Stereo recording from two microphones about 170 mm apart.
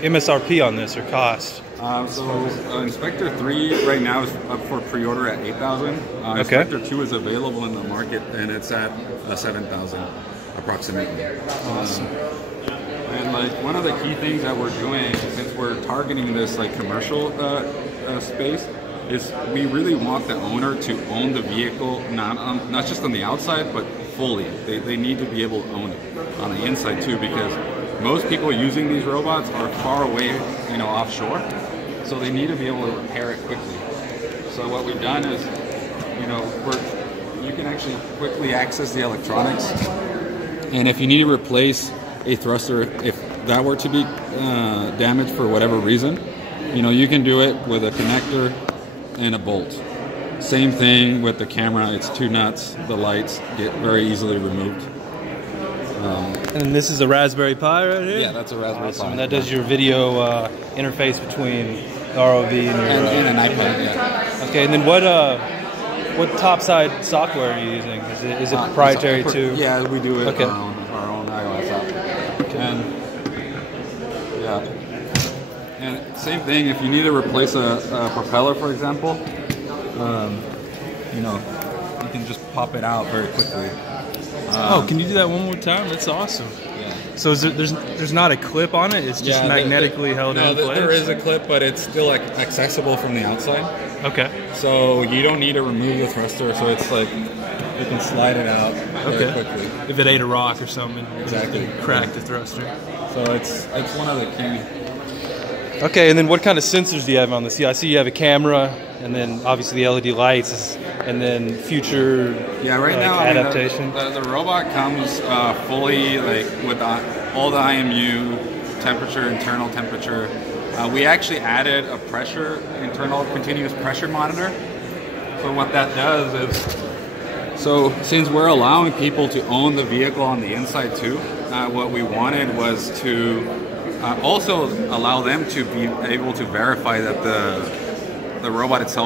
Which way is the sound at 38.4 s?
15° left (ahead or behind).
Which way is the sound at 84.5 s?
20° left (ahead or behind).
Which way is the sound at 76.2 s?
10° left (ahead or behind).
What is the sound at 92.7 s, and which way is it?
Speech, 55° left (ahead or behind).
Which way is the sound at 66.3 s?
15° right (ahead or behind).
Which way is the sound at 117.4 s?
5° left (ahead or behind).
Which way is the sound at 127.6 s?
30° left (ahead or behind).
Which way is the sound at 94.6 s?
55° left (ahead or behind).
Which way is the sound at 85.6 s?
40° left (ahead or behind).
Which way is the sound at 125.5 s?
5° left (ahead or behind).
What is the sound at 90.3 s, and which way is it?
A man's voice, 55° left (ahead or behind).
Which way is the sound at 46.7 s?
30° left (ahead or behind).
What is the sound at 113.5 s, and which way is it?
A man's voice, 5° right (ahead or behind).